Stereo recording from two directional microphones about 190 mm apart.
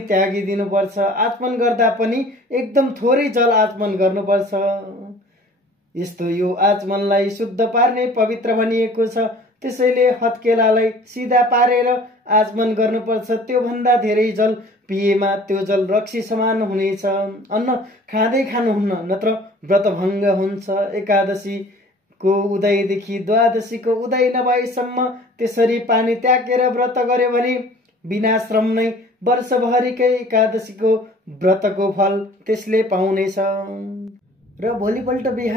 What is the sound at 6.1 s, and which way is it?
Speech, 50° right (ahead or behind).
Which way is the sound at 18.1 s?
55° right (ahead or behind).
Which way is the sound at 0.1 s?
50° right (ahead or behind).